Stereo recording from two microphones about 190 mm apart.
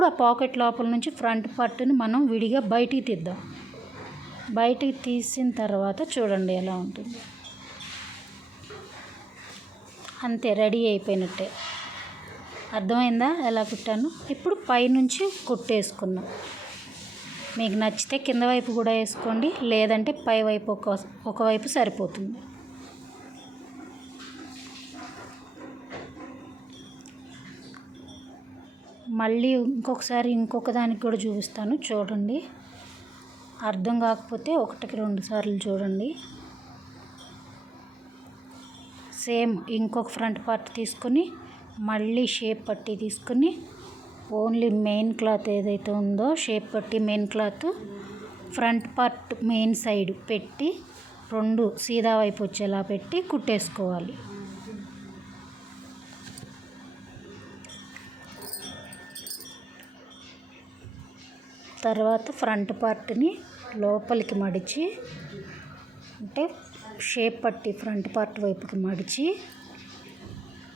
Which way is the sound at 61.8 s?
5° right (ahead or behind).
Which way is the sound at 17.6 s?
5° right (ahead or behind).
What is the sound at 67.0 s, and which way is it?
A woman's voice, 10° right (ahead or behind).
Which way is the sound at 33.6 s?
5° right (ahead or behind).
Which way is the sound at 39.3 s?
5° right (ahead or behind).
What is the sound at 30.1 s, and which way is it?
Speech, 5° right (ahead or behind).